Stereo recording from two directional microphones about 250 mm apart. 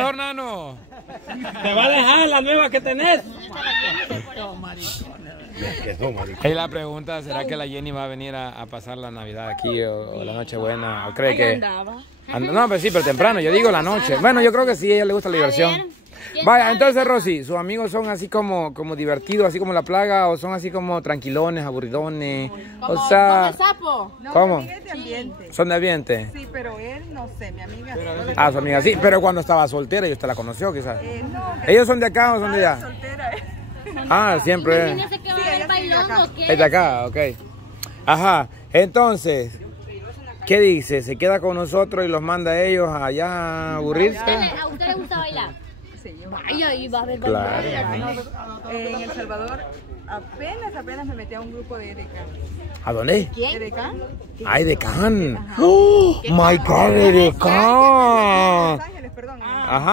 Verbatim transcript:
Nano. Te va a dejar la nueva que tenés. Y la pregunta, ¿será que la Jenny va a venir a, a pasar la Navidad aquí o, o la Nochebuena? ¿O cree que...? And, no, pero sí, pero temprano, yo digo la noche. Bueno, yo creo que sí, a ella le gusta la diversión. Vaya, entonces, Rosy, ¿sus amigos son así como, como divertidos, así como la plaga, o son así como tranquilones, aburridones? Como, o sea, ¿como el sapo? No, ¿cómo? Mi amiga es de ambiente. ¿Son de ambiente? Sí, pero él, no sé, mi amiga sí. Ah, su amiga sí, pero cuando estaba soltera y usted la conoció, quizás. Eh, no. ¿Ellos son de acá o son de allá? Soltera, eh. Ah, siempre. ¿Es de acá? Ok. Ajá, entonces... ¿Qué dice? ¿Se queda con nosotros y los manda a ellos allá a aburrirse? ¿A usted, a usted le gusta bailar? Sí, yo vaya, y va a ver bailar. Claro. En El Salvador apenas, apenas me metí a un grupo de Edecán. ¿A dónde? ¿Quién? Edecán. Ah, Edecán. Oh, my God, Edecán. Los Ángeles, perdón. Ajá.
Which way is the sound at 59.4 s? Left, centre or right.
Right.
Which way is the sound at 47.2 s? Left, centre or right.
Centre.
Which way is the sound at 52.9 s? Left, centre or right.
Centre.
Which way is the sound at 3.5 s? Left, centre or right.
Left.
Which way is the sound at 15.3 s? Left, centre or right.
Left.